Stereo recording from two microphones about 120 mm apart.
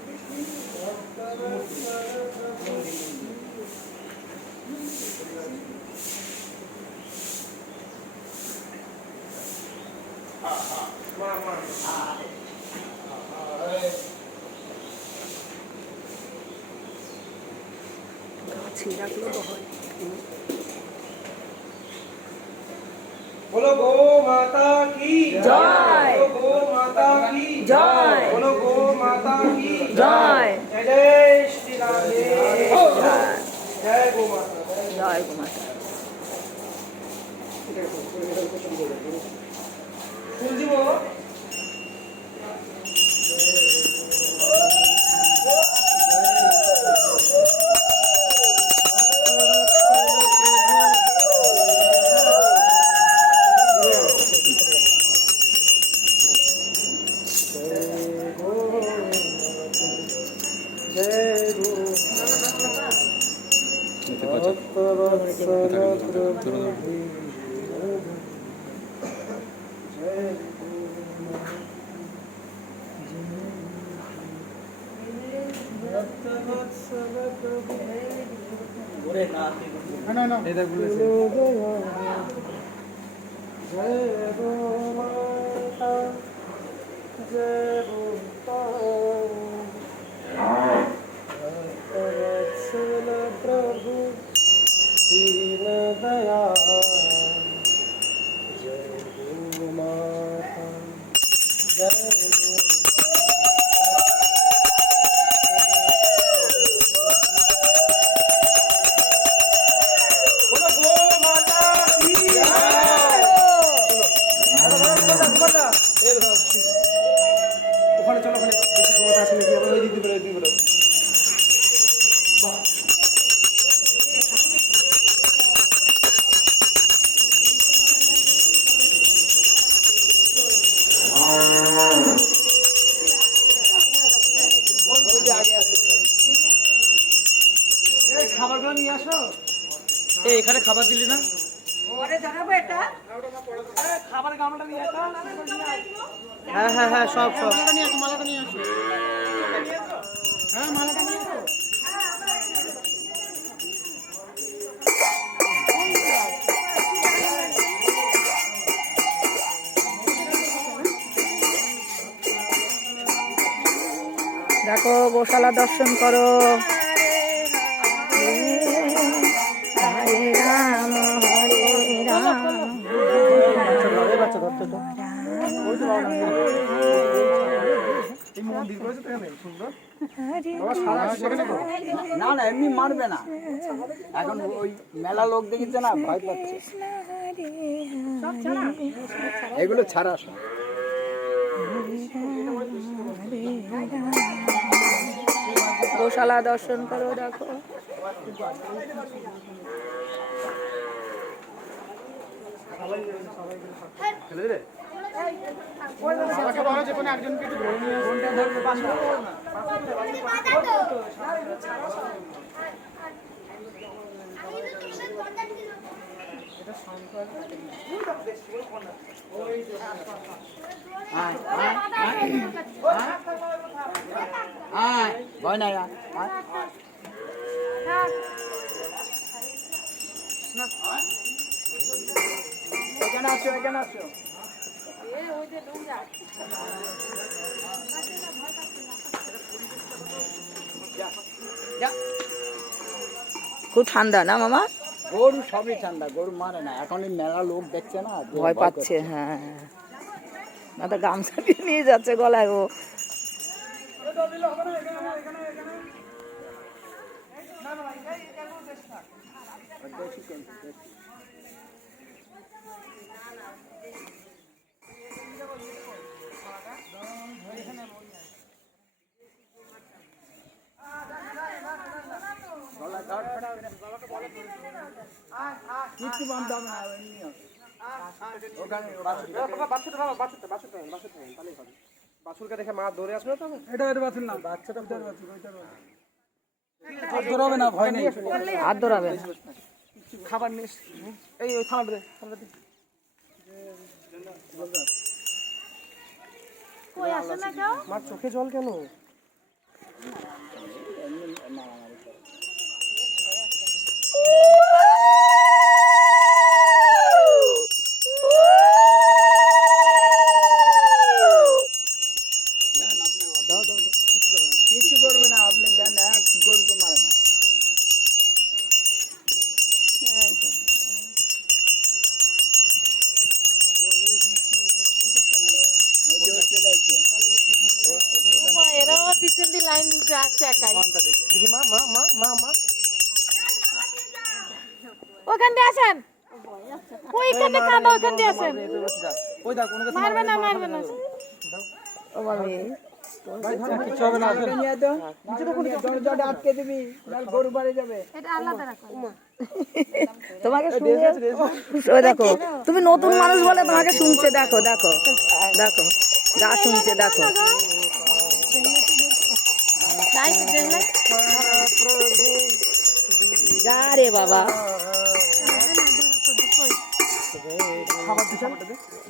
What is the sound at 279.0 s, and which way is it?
Speech, 15° right (ahead or behind).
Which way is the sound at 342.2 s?
15° left (ahead or behind).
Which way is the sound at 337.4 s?
10° left (ahead or behind).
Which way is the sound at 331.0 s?
15° right (ahead or behind).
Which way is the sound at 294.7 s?
5° right (ahead or behind).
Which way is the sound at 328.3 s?
Centre (ahead or behind).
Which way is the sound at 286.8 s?
10° right (ahead or behind).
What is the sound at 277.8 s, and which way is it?
Snake, centre (ahead or behind).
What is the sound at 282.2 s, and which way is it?
Speech, 10° right (ahead or behind).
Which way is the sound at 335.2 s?
10° left (ahead or behind).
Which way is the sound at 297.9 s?
15° left (ahead or behind).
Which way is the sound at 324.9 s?
Centre (ahead or behind).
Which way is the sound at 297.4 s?
5° right (ahead or behind).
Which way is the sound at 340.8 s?
20° left (ahead or behind).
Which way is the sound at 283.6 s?
15° left (ahead or behind).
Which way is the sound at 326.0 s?
Centre (ahead or behind).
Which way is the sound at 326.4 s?
Centre (ahead or behind).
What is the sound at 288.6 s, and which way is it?
Speech, 15° left (ahead or behind).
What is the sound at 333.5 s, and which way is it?
Jingle bell, 15° left (ahead or behind).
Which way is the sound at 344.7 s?
20° left (ahead or behind).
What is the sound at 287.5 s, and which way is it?
A man's voice, 20° left (ahead or behind).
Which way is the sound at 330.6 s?
10° left (ahead or behind).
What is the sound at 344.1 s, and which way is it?
Speech, 5° left (ahead or behind).